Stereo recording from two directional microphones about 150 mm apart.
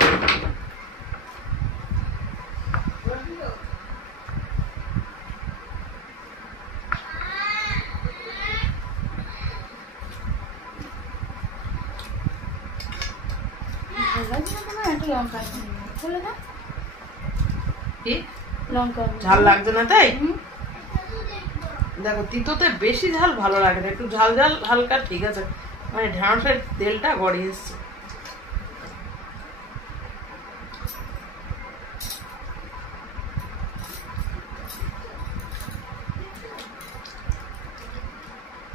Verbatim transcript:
ঝাল লাগছে না তাই? দেখো তিতোতে বেশি ঝাল ভালো লাগে না, একটু ঝাল ঝাল হালকা ঠিক আছে, মানে ঢেঁড়সের তেলটা গড়িয়ে এসছে।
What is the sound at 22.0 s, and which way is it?
Speech, 10° right (ahead or behind).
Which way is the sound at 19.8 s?
15° right (ahead or behind).